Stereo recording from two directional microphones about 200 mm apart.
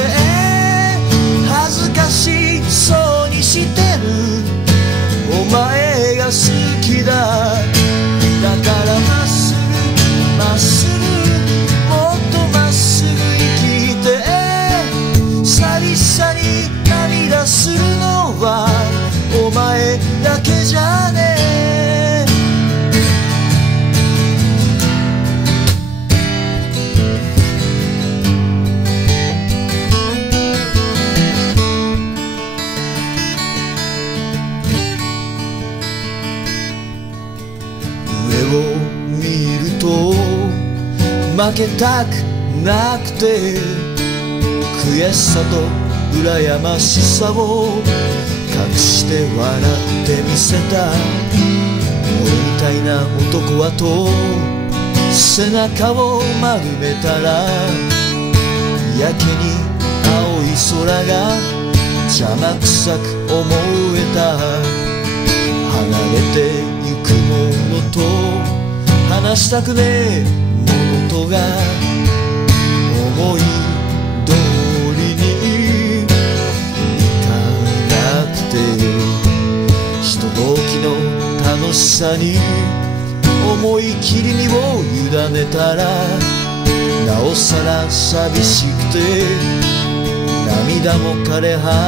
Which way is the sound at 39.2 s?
15° right (ahead or behind).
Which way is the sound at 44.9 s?
20° right (ahead or behind).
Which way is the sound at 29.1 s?
20° left (ahead or behind).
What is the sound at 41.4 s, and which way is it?
Music, 20° right (ahead or behind).